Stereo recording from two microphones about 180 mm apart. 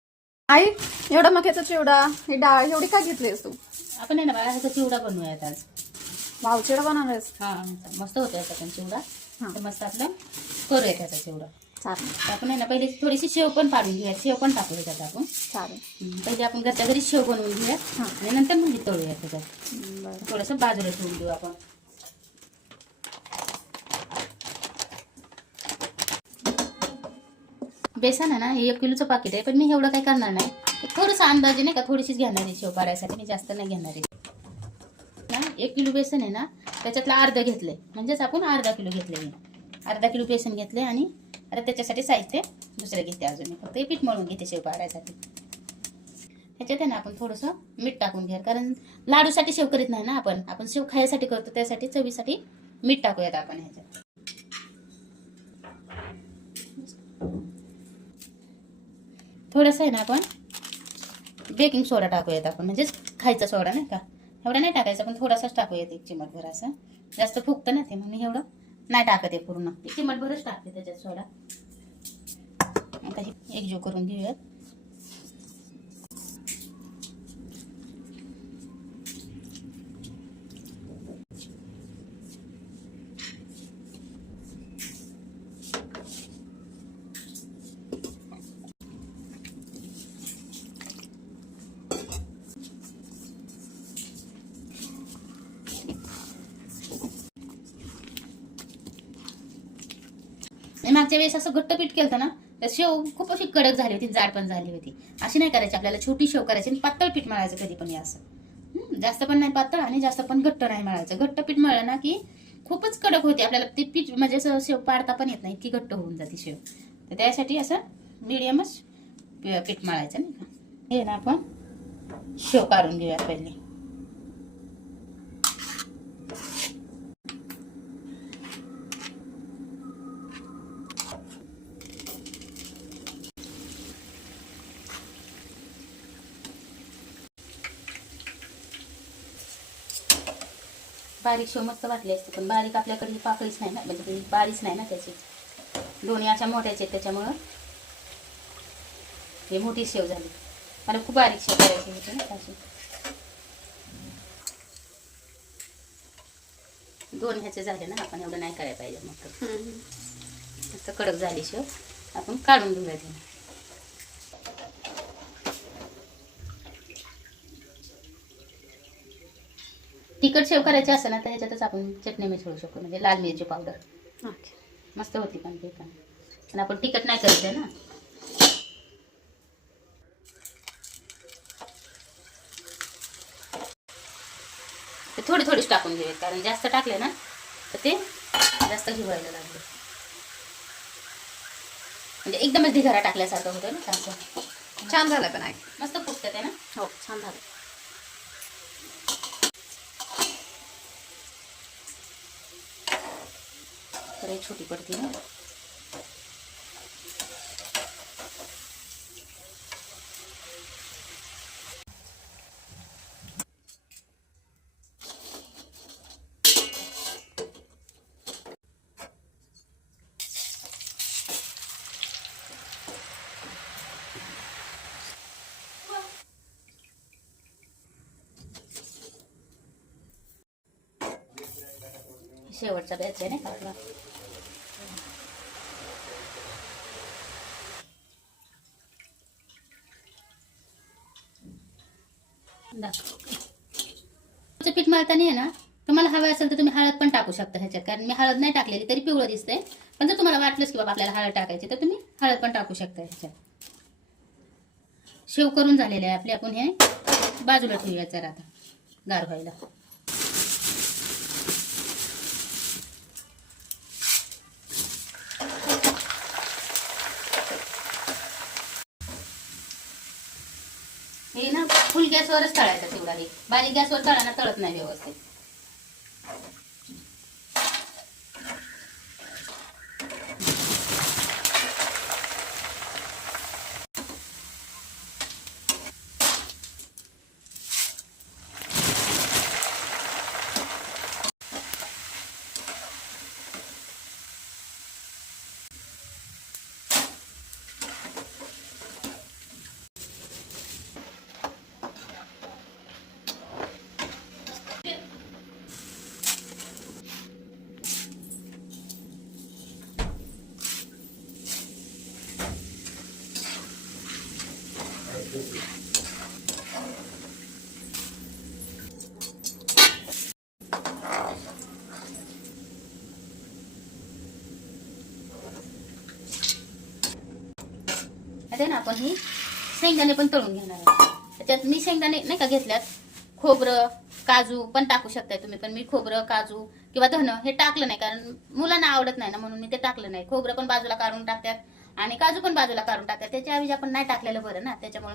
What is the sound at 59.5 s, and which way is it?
A woman's voice, 35° right (ahead or behind).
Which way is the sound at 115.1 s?
55° right (ahead or behind).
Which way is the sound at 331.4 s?
10° right (ahead or behind).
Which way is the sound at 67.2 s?
40° right (ahead or behind).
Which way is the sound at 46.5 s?
40° right (ahead or behind).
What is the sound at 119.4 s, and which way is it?
A woman's voice, 55° right (ahead or behind).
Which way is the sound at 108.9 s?
55° right (ahead or behind).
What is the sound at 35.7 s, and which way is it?
A woman's voice, 20° right (ahead or behind).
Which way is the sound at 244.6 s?
45° right (ahead or behind).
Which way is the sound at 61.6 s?
40° right (ahead or behind).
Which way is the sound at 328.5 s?
15° right (ahead or behind).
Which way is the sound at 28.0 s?
20° right (ahead or behind).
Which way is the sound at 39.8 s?
35° right (ahead or behind).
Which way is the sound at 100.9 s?
60° right (ahead or behind).